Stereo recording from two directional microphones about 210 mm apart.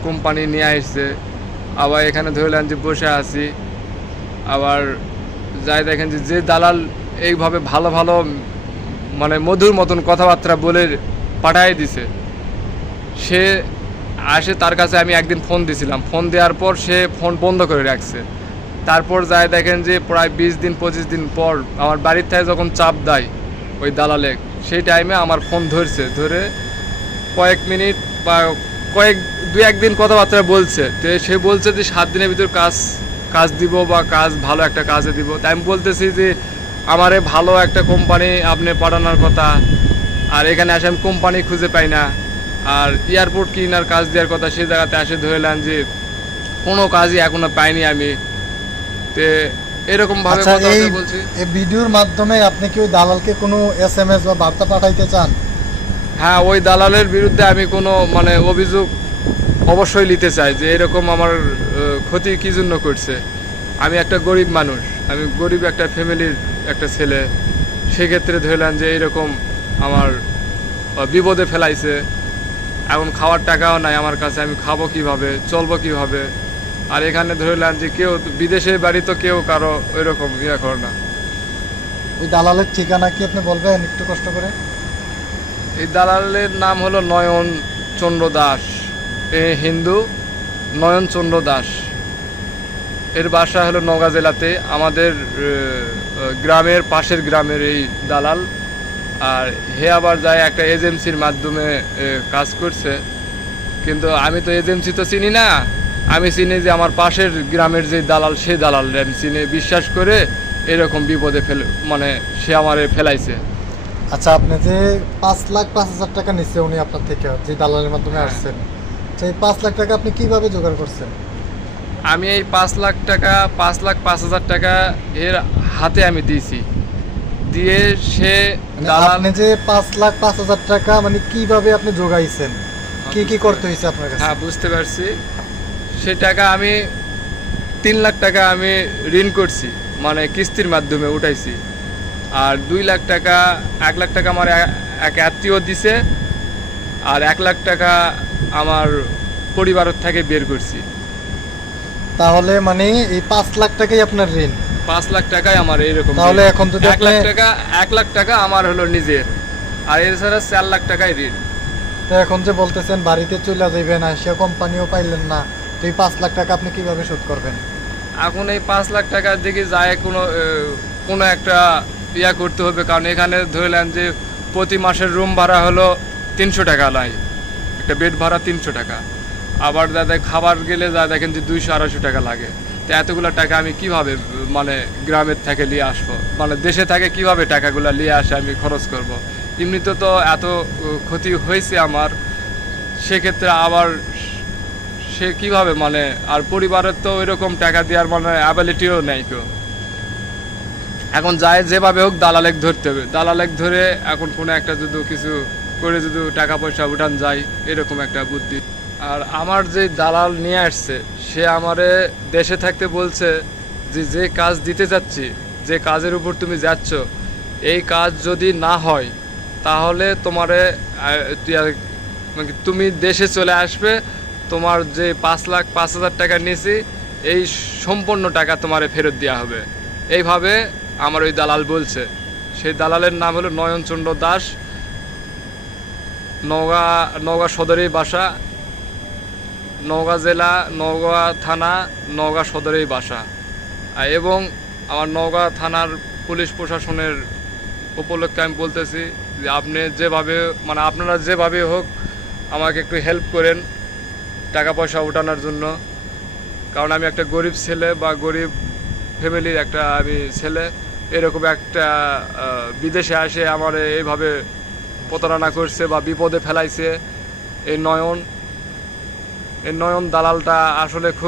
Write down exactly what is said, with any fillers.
Company নিয়ে আসছে, আবার এখানে ধরলেন যে বসে আছি, আবার যাই দেখেন যে যে দালাল এইভাবে ভালো ভালো মানে মধুর মতন কথাবার্তা বলে পাঠাই দিছে, সে আসে তার কাছে আমি একদিন ফোন দিয়েছিলাম, ফোন দেওয়ার পর সে ফোন বন্ধ করে রাখছে। তারপর যাই দেখেন যে প্রায় বিশ দিন পঁচিশ দিন পর আমার বাড়ির থেকে যখন চাপ দেয় ওই দালালে, সেই টাইমে আমার ফোন ধরছে, ধরে কয়েক মিনিট বা কয়েক দু একদিন কথাবার্তা বলছে। তো সে বলছে যে সাত দিনের ভিতর কাজ কাজ দিব বা কাজ ভালো একটা কাজে দিব। তাই আমি বলতেছি যে আমারে ভালো একটা কোম্পানি আপনি পাঠানোর কথা, আর এখানে আসে আমি কোম্পানি খুঁজে পাই না, আর এয়ারপোর্ট ক্লিনার কাজ দেওয়ার কথা, সেই জায়গাতে আসে ধরলেন যে কোনো কাজই এখনো পাইনি আমি। তো এরকমভাবে কথা বলছি। এই ভিডিওর মাধ্যমে আপনি কি ওই দালালকে কোনো এস এম এস বা বার্তা পাঠাইতে চান? হ্যাঁ, ওই দালালের বিরুদ্ধে আমি কোনো মানে অভিযোগ অবশ্যই নিতে চাই যে এরকম আমার ক্ষতি কী জন্য করছে। আমি একটা গরিব মানুষ, আমি গরিব একটা ফ্যামিলির একটা ছেলে, সেক্ষেত্রে ধরলেন যে এরকম আমার বিপদে ফেলাইছে। এখন খাওয়ার টাকাও নাই আমার কাছে, আমি খাবো কিভাবে, চলবো কিভাবে? আর এখানে ধরলেন যে কেউ বিদেশের বাড়ি তো কেউ কারো ওইরকম ইয়ে করে না। ওই দালালের ঠিকানা কি আপনি বলবেন একটু কষ্ট করে? এই দালালের নাম হলো নয়ন চন্দ্র দাস, এ হিন্দু নয়ন চন্দ্র দাস। এর বাসা হলো নওগাঁ জেলাতে, আমাদের গ্রামের পাশের গ্রামের এই দালাল। আর হে আবার যায় একটা এজেন্সির মাধ্যমে কাজ করছে, কিন্তু আমি তো এজেন্সি তো চিনি না, আমি চিনি যে আমার পাশের গ্রামের যে দালাল, সেই দালাল আমি চিনি, বিশ্বাস করে এরকম বিপদে ফেলে মানে সে আমারে ফেলাইছে। আচ্ছা, আপনি যে পাঁচ লাখ পাঁচ হাজার টাকা নিচ্ছে উনি আপনার থেকে, যে দালালের মাধ্যমে আসছেন, সেই পাঁচ লাখ টাকা আপনি কিভাবে জোগাড় করছেন? আমি এই পাঁচ লাখ টাকা পাঁচ লাখ পাঁচ হাজার টাকা এর হাতে আমি দিয়েছি, দিয়ে সে আপনি যে পাঁচ লাখ পাঁচ হাজার টাকা মানে কিভাবে আপনি জোগাইছেন, কি কি করতে হয়েছে আপনার কাছে? হ্যাঁ, বুঝতে পারছি। সে টাকা আমি তিন লাখ টাকা আমি ঋণ করছি, মানে কিস্তির মাধ্যমে উঠাইছি, আর দুই লাখ টাকা এক লাখ টাকা আমার এক আত্মীয় দিছে, আর এক লাখ টাকা আমার পরিবারের থেকে বের করছি। তাহলে মানে এই পাঁচ লাখ টাকাই আপনার ঋণ? পাঁচ লাখ টাকাই আমার এইরকম। তাহলে এখন যদি এক লাখ টাকা এক লাখ টাকা আমার হলো নিজের, আর এছাড়া চার লাখ টাকাই ঋণ। তো এখন যে বলতেছেন বাড়িতে চলে যাবেন, আসিয়া কোম্পানিও পাইলেন না, তো এই পাঁচ লাখ টাকা আপনি কিভাবে শোধ করবেন? এখন এই পাঁচ লাখ টাকার দিকে যায় কোনো কোনো একটা ইয়া করতে হবে, কারণ এখানে ধরলেন যে প্রতি মাসের রুম ভাড়া হলো তিনশো টাকা নাই, একটা বেড ভাড়া তিনশো টাকা, আবার যাদের খাবার গেলে যা দেখেন যে দুইশো আড়াইশো টাকা লাগে। তো এতগুলো টাকা আমি কিভাবে মানে গ্রামের থেকে নিয়ে আসবো, মানে দেশে থেকে কিভাবে টাকাগুলো নিয়ে আসে আমি খরচ করব? এমনিতে তো এত ক্ষতি হয়েছে আমার, সেক্ষেত্রে আবার সে কিভাবে মানে, আর পরিবারের তো ওইরকম টাকা দেওয়ার মানে অ্যাবিলিটিও নেই কেউ। এখন যায় যেভাবে হোক দালালেক ধরতে হবে, দালালেক ধরে এখন কোনো একটা যদি কিছু করে যদি টাকা পয়সা উঠান যায়, এরকম একটা বুদ্ধি। আর আমার যে দালাল নিয়ে আসছে, সে আমারে দেশে থাকতে বলছে যে যে কাজ দিতে যাচ্ছি, যে কাজের উপর তুমি যাচ্ছ, এই কাজ যদি না হয় তাহলে তোমারে তুমি দেশে চলে আসবে, তোমার যে পাঁচ লাখ পাঁচ হাজার টাকা নিয়েছি এই সম্পূর্ণ টাকা তোমারে ফেরত দেওয়া হবে, এইভাবে আমার ওই দালাল বলছে। সেই দালালের নাম হলো নয়নচন্দ্র দাস, নওগাঁ নওগাঁ সদরেই বাসা, নওগাঁ জেলা, নওগাঁ থানা, নওগাঁ সদরেই বাসা, এবং আমার নওগাঁ থানার পুলিশ প্রশাসনের উপলক্ষে আমি বলতেছি যে আপনি যেভাবে মানে আপনারা যেভাবে হোক আমাকে একটু হেল্প করেন টাকা পয়সা ওঠানোর জন্য, কারণ আমি একটা গরিব ছেলে বা গরিব ফ্যামিলির একটা আমি ছেলে, এরকম একটা বিদেশে আসে আমার এইভাবে প্রতারণা করছে বা বিপদে ফেলাইছে এই নয়ন এই নয়ন দালালটা আসলে খুব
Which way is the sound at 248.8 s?
5° left (ahead or behind).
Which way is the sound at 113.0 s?
10° left (ahead or behind).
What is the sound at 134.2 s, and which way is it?
Speech, 25° left (ahead or behind).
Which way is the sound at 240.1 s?
5° left (ahead or behind).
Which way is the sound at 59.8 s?
15° left (ahead or behind).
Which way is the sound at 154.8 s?
25° left (ahead or behind).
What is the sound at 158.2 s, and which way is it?
Speech, 15° left (ahead or behind).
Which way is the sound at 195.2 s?
5° left (ahead or behind).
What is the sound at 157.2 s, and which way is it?
Speech, 25° left (ahead or behind).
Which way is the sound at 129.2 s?
10° right (ahead or behind).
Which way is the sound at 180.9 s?
Centre (ahead or behind).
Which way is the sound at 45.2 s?
5° left (ahead or behind).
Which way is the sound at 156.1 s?
5° right (ahead or behind).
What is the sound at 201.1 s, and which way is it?
Speech, 10° left (ahead or behind).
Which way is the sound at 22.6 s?
10° left (ahead or behind).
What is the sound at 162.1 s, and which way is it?
Speech, 10° right (ahead or behind).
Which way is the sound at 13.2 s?
5° left (ahead or behind).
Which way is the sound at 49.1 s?
5° left (ahead or behind).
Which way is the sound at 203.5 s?
Centre (ahead or behind).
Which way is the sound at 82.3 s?
20° right (ahead or behind).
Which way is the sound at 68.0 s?
10° left (ahead or behind).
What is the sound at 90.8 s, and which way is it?
Speech, 10° left (ahead or behind).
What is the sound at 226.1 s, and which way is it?
Speech, 10° left (ahead or behind).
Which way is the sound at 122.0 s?
5° left (ahead or behind).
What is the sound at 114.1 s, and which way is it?
A woman's voice, 5° right (ahead or behind).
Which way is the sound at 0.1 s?
10° left (ahead or behind).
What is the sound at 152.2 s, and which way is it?
Speech, 15° right (ahead or behind).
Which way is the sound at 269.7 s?
5° left (ahead or behind).